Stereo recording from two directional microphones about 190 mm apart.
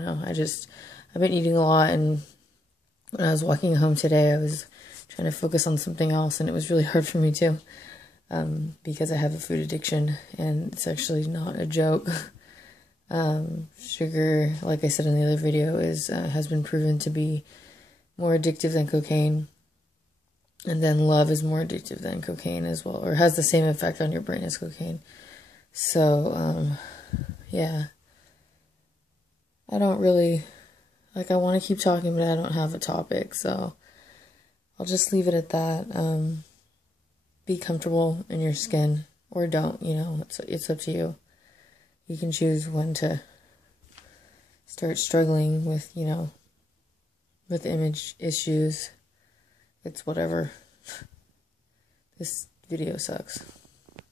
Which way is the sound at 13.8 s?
15° left (ahead or behind).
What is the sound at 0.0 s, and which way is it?
Speech, 20° left (ahead or behind).